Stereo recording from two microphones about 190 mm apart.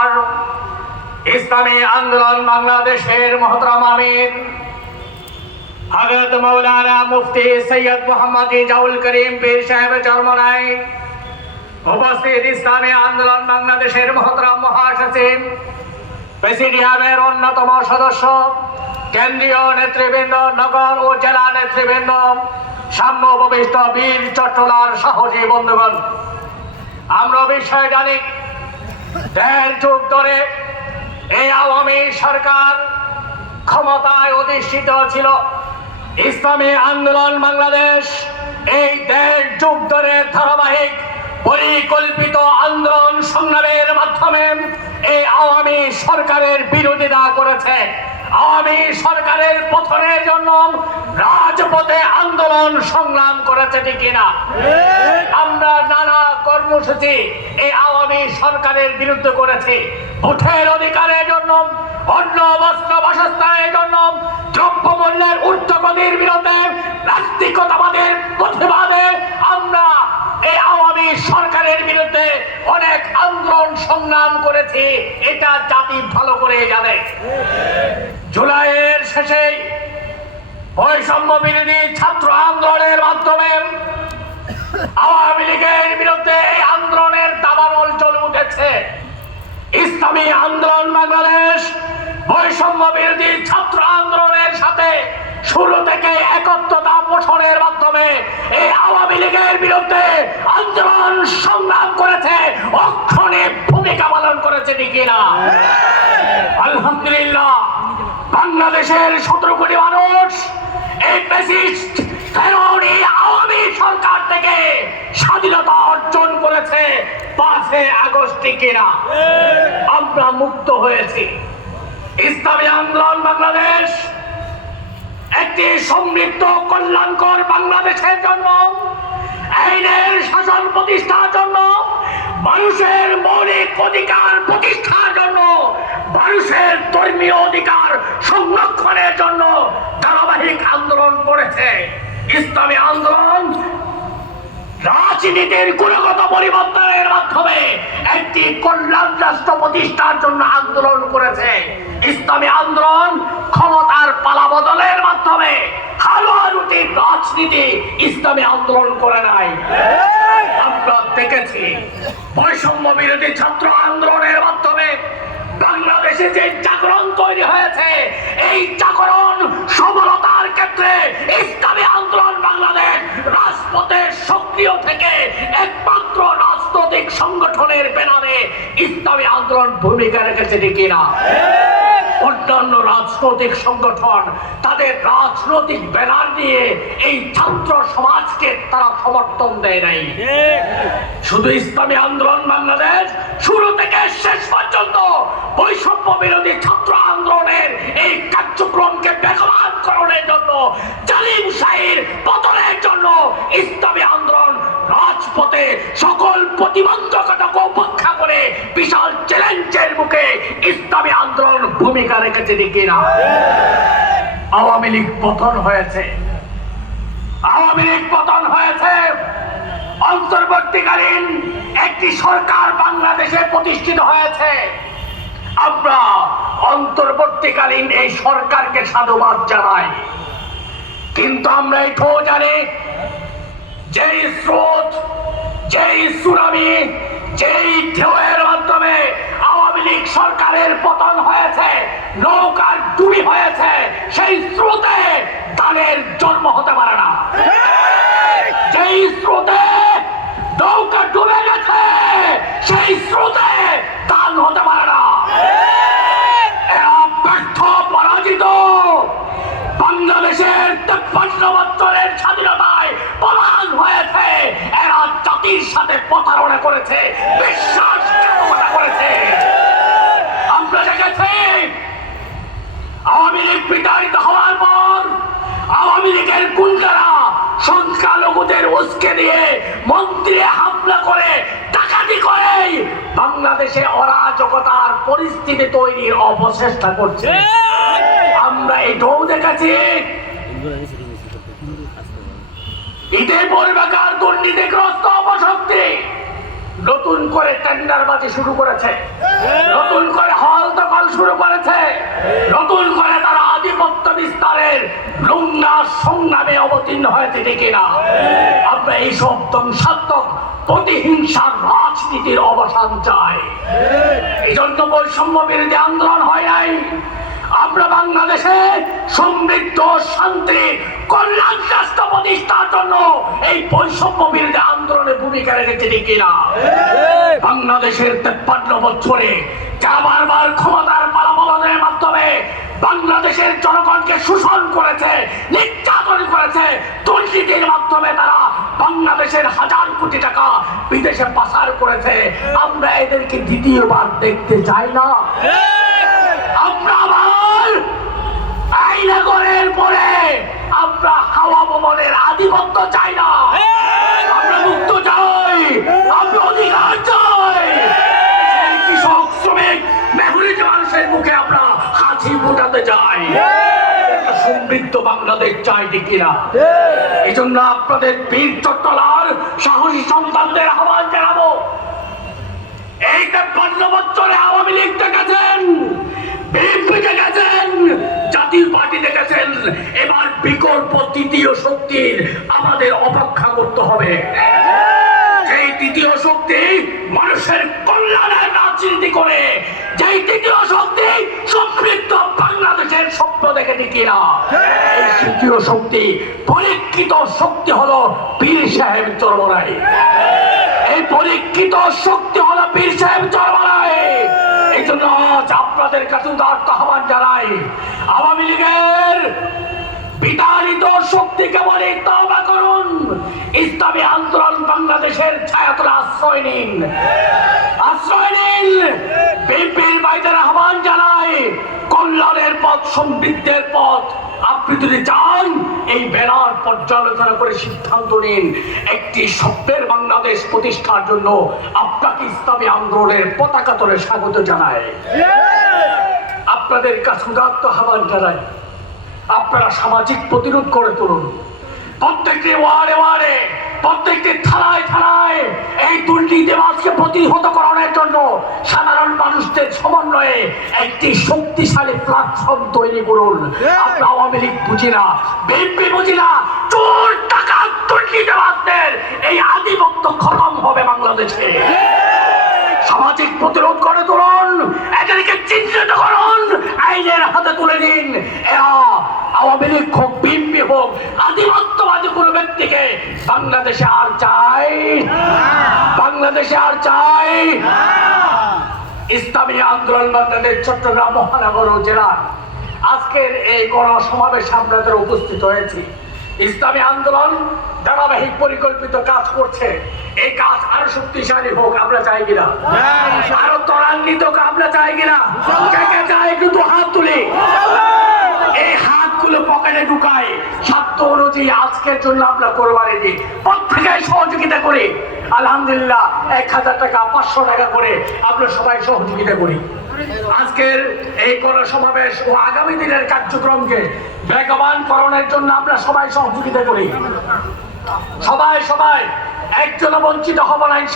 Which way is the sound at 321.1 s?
25° left (ahead or behind).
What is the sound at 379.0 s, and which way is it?
A man's voice, 55° left (ahead or behind).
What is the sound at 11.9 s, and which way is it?
A man's voice, 70° left (ahead or behind).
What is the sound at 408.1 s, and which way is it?
Speech, 30° left (ahead or behind).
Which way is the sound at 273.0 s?
25° left (ahead or behind).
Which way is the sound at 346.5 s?
25° left (ahead or behind).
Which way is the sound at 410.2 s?
30° left (ahead or behind).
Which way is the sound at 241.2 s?
30° left (ahead or behind).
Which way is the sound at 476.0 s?
30° left (ahead or behind).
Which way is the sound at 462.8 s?
20° right (ahead or behind).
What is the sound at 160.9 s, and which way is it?
A man's voice, 55° left (ahead or behind).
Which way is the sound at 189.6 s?
30° left (ahead or behind).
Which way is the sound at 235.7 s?
30° left (ahead or behind).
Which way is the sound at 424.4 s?
30° left (ahead or behind).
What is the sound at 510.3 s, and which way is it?
A man's voice, 65° left (ahead or behind).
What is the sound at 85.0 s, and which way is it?
A man's voice, 30° left (ahead or behind).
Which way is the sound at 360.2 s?
60° left (ahead or behind).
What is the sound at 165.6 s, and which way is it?
Bow-wow, 55° left (ahead or behind).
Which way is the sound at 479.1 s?
25° left (ahead or behind).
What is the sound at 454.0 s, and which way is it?
Speech, 25° left (ahead or behind).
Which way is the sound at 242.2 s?
30° left (ahead or behind).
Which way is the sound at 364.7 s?
35° left (ahead or behind).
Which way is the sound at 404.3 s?
50° left (ahead or behind).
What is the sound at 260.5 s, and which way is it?
Music, 30° left (ahead or behind).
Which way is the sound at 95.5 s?
30° left (ahead or behind).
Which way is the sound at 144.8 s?
50° left (ahead or behind).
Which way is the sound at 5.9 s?
35° left (ahead or behind).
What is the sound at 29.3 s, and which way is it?
A man's voice, 25° left (ahead or behind).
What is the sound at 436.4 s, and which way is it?
A man's voice, 25° left (ahead or behind).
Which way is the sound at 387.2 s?
50° left (ahead or behind).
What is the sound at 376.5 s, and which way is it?
A man's voice, 45° left (ahead or behind).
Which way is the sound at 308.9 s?
25° left (ahead or behind).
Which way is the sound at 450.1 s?
25° left (ahead or behind).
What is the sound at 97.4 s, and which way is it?
A man's voice, 30° left (ahead or behind).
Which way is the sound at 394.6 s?
55° right (ahead or behind).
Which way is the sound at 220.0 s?
15° left (ahead or behind).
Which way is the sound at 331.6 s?
25° left (ahead or behind).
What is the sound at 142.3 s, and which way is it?
A man's voice, 65° left (ahead or behind).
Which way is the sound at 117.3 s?
35° left (ahead or behind).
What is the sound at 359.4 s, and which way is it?
Music, 45° left (ahead or behind).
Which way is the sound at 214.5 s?
5° right (ahead or behind).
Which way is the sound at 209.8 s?
5° left (ahead or behind).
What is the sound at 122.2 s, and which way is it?
Speech, 30° left (ahead or behind).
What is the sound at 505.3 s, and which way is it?
A man's voice, 10° left (ahead or behind).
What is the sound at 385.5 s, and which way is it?
Music, 65° left (ahead or behind).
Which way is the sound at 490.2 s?
60° left (ahead or behind).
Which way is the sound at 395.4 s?
25° left (ahead or behind).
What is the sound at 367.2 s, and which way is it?
A man's voice, 20° left (ahead or behind).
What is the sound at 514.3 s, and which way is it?
A man's voice, 30° left (ahead or behind).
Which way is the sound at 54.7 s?
65° right (ahead or behind).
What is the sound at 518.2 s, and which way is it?
A man's voice, 25° left (ahead or behind).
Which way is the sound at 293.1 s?
25° left (ahead or behind).